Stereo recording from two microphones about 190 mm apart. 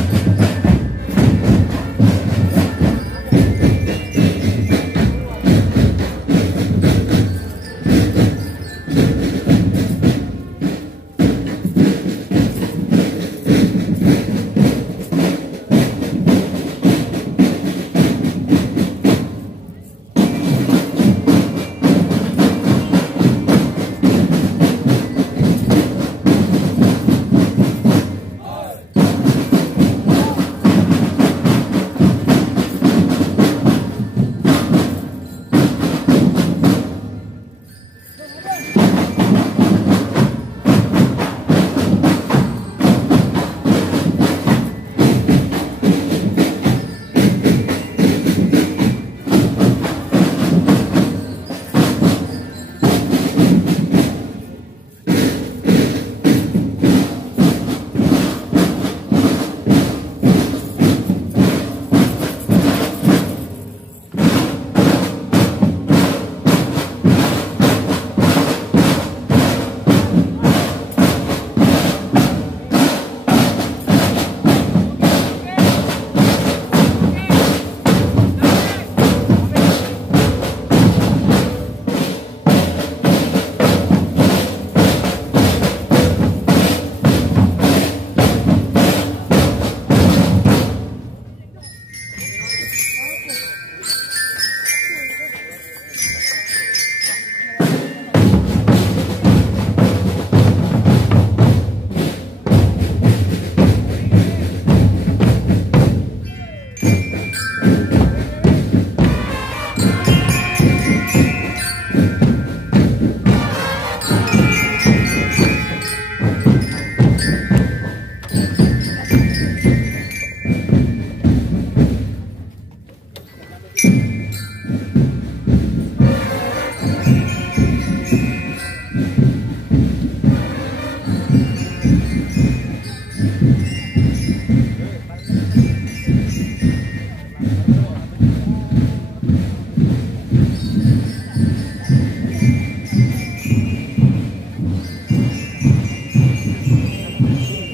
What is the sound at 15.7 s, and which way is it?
Music, 40° right (ahead or behind).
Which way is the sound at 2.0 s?
25° right (ahead or behind).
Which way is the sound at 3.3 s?
60° right (ahead or behind).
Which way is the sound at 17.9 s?
45° right (ahead or behind).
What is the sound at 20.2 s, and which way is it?
Music, 35° right (ahead or behind).